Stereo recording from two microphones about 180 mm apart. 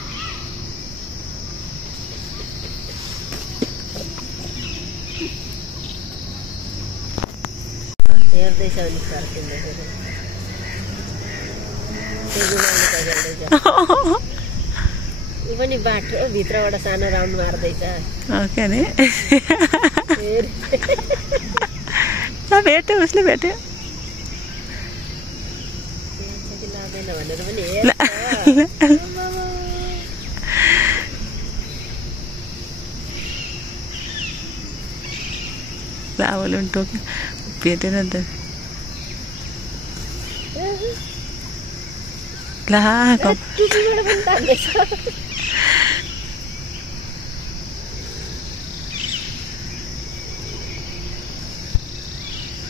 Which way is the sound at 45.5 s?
20° right (ahead or behind).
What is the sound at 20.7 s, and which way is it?
Speech, 90° right.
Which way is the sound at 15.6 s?
80° right.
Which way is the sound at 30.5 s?
15° right (ahead or behind).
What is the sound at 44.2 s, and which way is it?
Speech, 60° right (ahead or behind).